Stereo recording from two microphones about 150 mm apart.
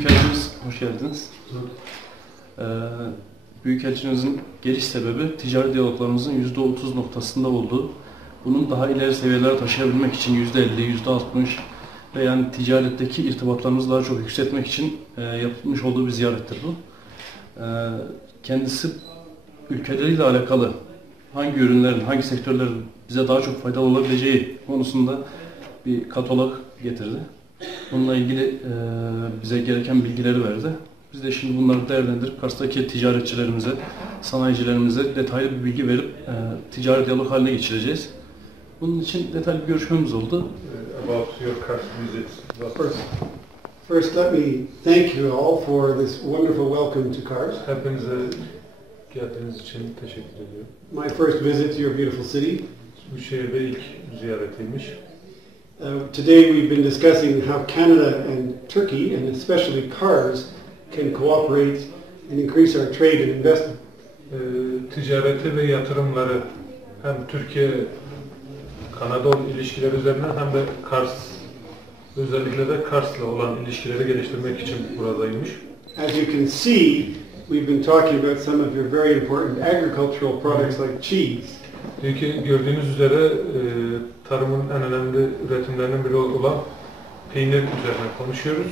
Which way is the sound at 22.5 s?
25° right (ahead or behind).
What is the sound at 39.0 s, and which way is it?
A man's voice, 20° right (ahead or behind).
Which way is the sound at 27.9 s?
20° right (ahead or behind).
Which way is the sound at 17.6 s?
20° right (ahead or behind).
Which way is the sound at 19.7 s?
20° right (ahead or behind).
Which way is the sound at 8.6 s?
20° right (ahead or behind).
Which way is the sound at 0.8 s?
10° right (ahead or behind).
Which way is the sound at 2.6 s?
20° right (ahead or behind).